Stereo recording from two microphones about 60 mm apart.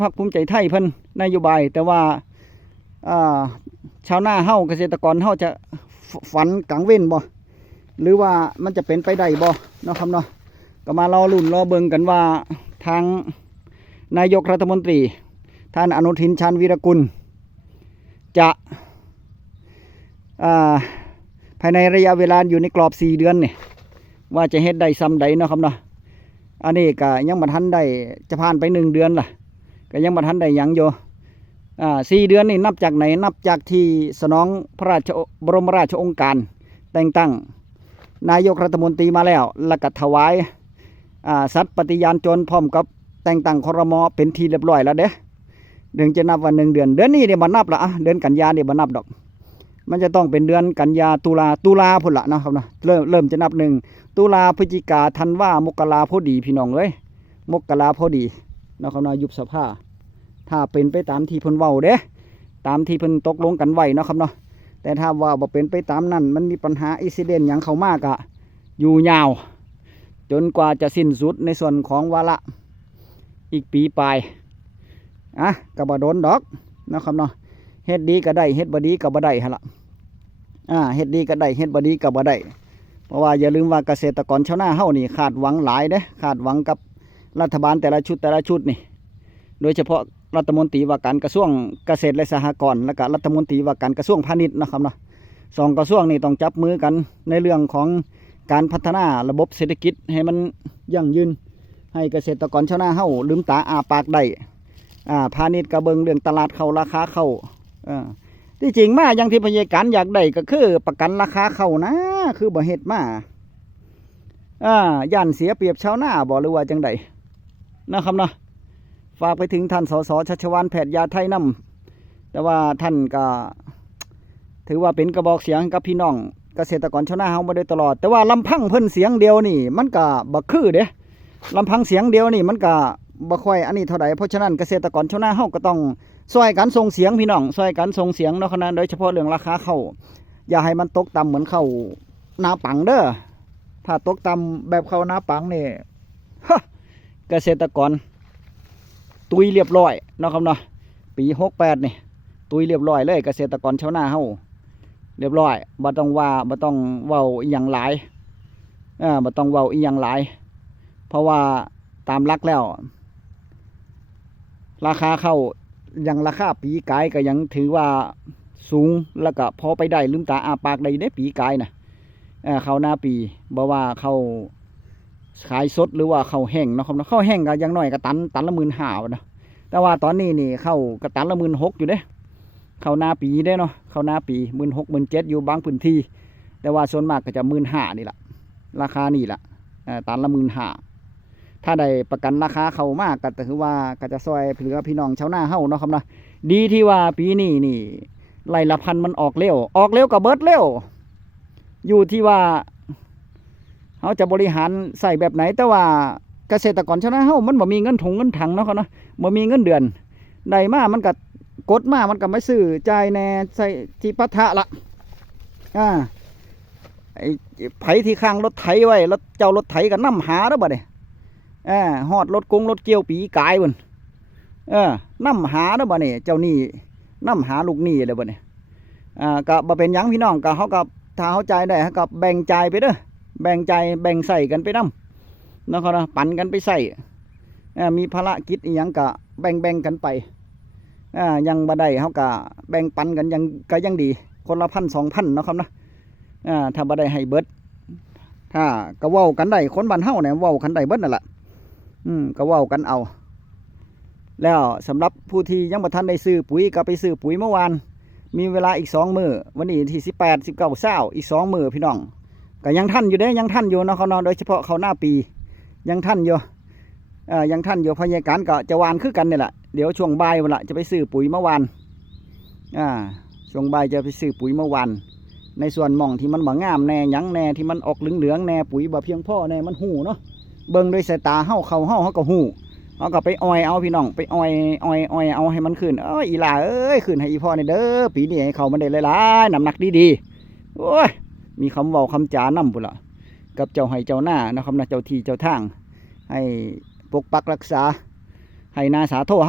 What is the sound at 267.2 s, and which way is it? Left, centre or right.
Speech, right.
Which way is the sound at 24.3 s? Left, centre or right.
Centre.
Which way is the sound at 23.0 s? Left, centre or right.
Right.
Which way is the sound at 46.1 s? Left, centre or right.
Right.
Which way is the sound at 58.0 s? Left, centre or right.
Right.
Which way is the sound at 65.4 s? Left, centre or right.
Right.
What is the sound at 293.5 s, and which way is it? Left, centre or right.
Speech, centre.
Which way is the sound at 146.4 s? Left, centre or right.
Right.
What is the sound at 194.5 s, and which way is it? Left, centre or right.
Speech, right.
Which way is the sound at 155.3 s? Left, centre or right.
Centre.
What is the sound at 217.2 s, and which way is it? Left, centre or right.
Speech, right.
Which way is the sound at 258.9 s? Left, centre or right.
Right.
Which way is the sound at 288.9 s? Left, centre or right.
Right.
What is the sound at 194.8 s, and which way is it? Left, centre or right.
Speech, right.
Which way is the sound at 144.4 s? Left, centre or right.
Right.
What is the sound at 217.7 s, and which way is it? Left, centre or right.
Speech, right.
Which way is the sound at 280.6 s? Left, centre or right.
Right.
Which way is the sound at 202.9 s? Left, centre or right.
Right.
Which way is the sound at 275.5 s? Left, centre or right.
Right.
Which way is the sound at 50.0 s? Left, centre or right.
Right.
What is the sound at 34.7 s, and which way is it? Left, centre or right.
Speech, right.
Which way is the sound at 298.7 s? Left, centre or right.
Right.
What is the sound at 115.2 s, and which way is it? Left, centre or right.
Speech, right.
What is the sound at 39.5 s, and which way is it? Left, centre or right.
Speech, right.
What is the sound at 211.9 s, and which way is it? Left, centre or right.
Speech, right.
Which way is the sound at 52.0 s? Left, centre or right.
Right.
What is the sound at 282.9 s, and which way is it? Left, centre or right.
Speech, right.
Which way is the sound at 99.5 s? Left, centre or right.
Centre.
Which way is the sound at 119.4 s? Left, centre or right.
Right.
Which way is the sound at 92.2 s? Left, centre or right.
Right.